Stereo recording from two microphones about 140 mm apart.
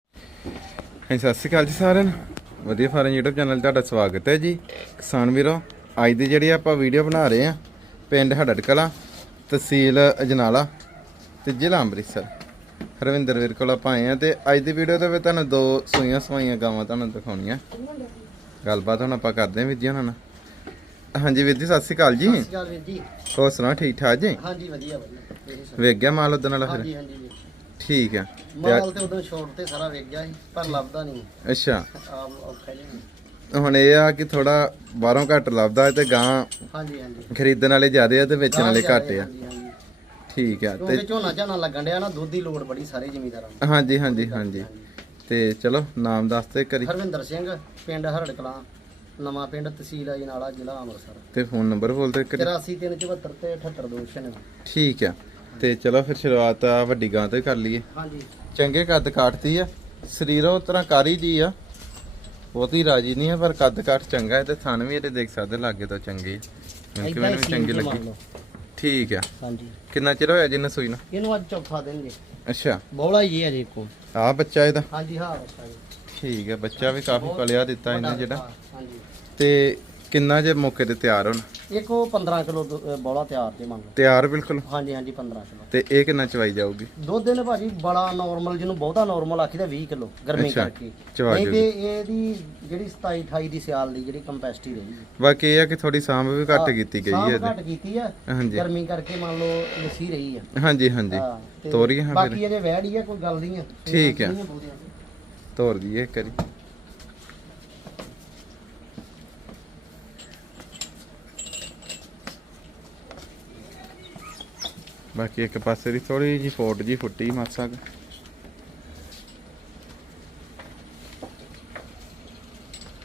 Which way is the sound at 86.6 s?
Centre (ahead or behind).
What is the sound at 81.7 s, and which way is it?
Speech, 5° right (ahead or behind).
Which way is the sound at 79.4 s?
35° right (ahead or behind).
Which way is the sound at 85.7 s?
20° right (ahead or behind).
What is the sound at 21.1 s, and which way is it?
Speech, 20° right (ahead or behind).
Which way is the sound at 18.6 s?
25° right (ahead or behind).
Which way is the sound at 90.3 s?
20° right (ahead or behind).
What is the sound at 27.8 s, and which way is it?
Speech, 25° right (ahead or behind).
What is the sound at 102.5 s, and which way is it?
Speech, 40° right (ahead or behind).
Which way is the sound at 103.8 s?
25° right (ahead or behind).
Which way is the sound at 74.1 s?
20° right (ahead or behind).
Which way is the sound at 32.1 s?
15° right (ahead or behind).